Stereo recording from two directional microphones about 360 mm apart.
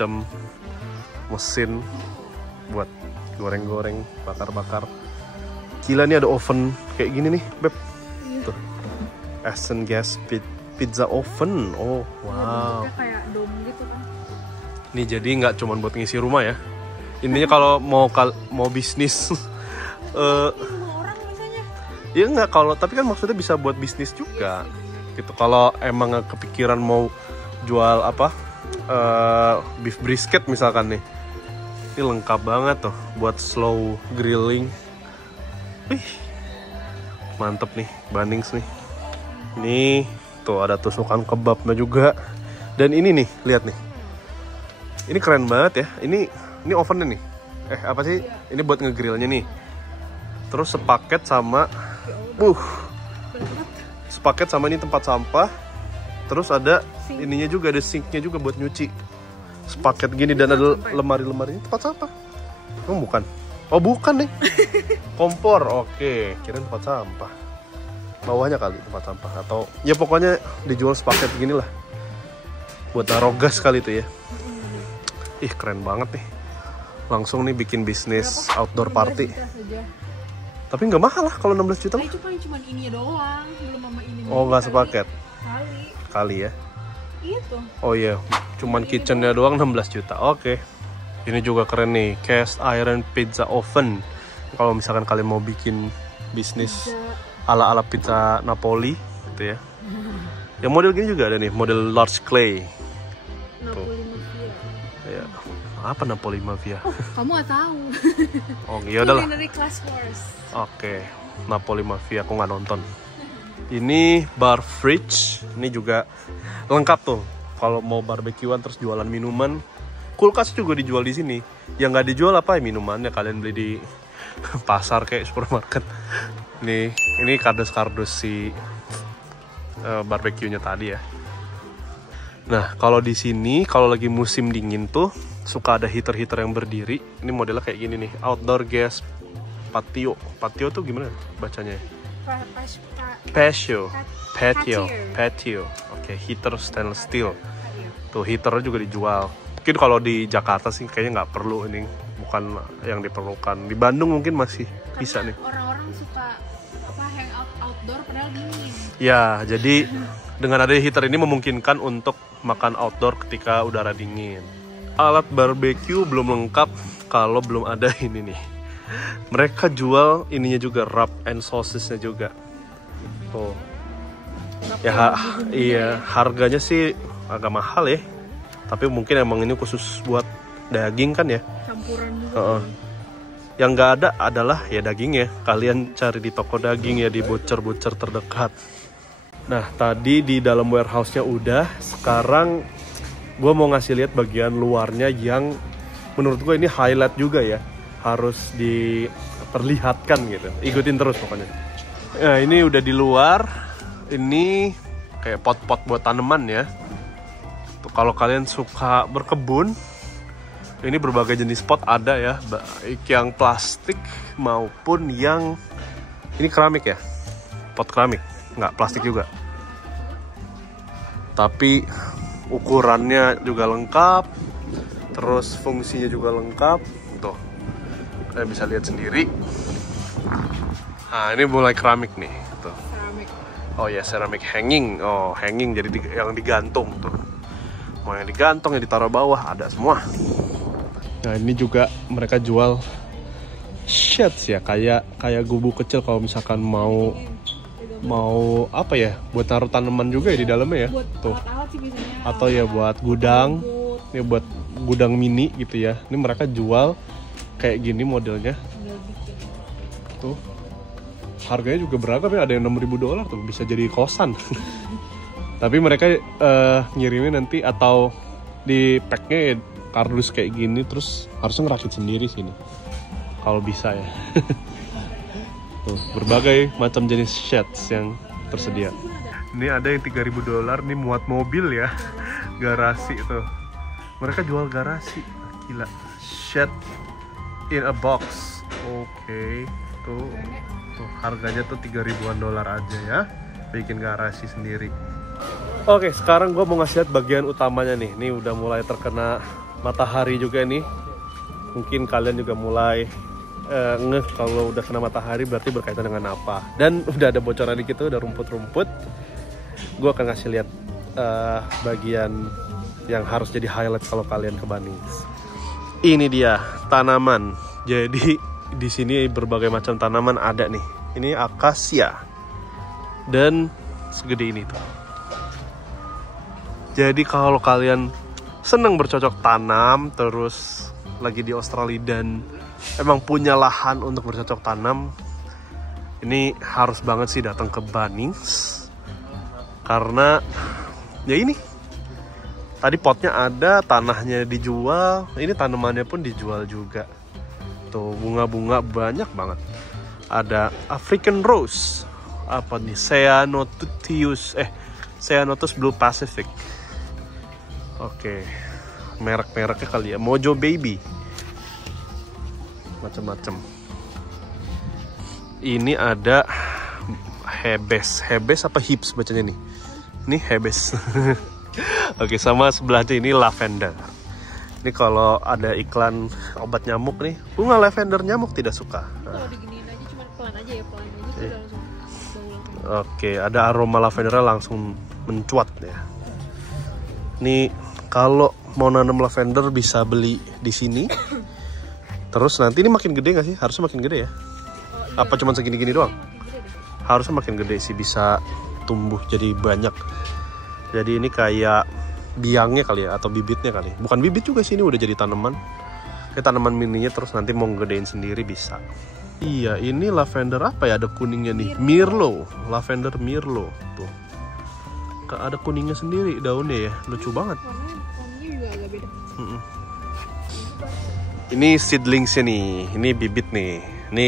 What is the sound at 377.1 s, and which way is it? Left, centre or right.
Speech, centre.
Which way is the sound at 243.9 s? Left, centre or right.
Centre.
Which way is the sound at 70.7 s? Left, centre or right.
Centre.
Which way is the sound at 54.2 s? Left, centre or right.
Centre.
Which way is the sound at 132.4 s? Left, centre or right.
Centre.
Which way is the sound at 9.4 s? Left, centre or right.
Centre.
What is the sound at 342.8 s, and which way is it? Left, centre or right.
Speech, centre.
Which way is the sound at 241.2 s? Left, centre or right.
Centre.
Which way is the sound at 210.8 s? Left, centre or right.
Centre.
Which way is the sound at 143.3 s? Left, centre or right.
Centre.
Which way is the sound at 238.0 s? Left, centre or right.
Centre.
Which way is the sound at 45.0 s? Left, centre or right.
Centre.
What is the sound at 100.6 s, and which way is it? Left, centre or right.
A man's voice, centre.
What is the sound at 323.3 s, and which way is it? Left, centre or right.
Speech, centre.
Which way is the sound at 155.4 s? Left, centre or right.
Right.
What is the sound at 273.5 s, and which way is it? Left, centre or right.
Speech, centre.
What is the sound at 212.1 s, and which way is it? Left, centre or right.
Speech, centre.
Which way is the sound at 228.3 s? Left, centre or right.
Centre.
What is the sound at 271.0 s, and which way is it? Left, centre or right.
Speech, centre.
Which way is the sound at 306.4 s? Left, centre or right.
Centre.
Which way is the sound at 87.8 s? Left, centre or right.
Centre.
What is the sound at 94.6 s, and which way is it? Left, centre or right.
A man's voice, centre.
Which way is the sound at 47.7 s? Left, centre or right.
Centre.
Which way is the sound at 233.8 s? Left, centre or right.
Centre.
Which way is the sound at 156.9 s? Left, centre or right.
Centre.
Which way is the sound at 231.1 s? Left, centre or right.
Centre.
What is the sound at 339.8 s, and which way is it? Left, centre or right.
Speech, centre.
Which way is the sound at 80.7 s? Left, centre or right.
Centre.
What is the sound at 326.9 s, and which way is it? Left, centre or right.
Speech, centre.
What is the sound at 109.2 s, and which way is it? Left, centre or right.
A woman's voice, left.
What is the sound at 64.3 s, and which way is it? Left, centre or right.
Speech, right.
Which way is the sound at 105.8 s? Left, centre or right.
Centre.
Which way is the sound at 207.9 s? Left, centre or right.
Centre.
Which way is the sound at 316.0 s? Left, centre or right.
Centre.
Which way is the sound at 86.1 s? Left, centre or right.
Centre.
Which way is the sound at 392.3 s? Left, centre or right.
Centre.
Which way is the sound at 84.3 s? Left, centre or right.
Centre.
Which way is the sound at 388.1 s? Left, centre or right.
Centre.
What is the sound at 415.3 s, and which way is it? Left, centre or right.
Speech, centre.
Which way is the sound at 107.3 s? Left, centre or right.
Left.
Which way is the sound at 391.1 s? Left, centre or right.
Right.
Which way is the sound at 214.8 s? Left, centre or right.
Centre.